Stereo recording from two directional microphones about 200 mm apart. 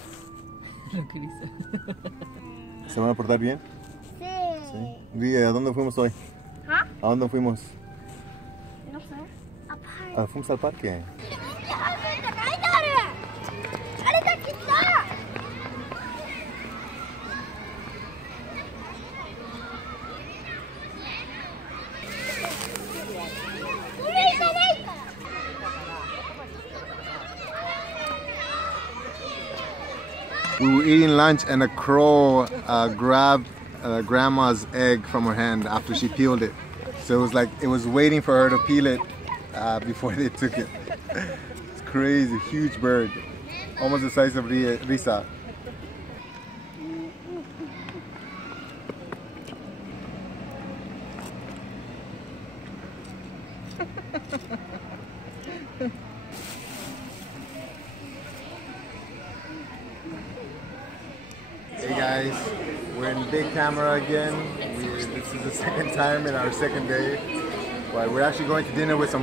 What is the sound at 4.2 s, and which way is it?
Music, 15° left (ahead or behind).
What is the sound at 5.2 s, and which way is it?
Speech, 40° right (ahead or behind).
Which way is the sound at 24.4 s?
25° left (ahead or behind).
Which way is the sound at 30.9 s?
5° right (ahead or behind).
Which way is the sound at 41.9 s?
5° left (ahead or behind).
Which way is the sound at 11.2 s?
20° left (ahead or behind).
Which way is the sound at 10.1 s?
30° right (ahead or behind).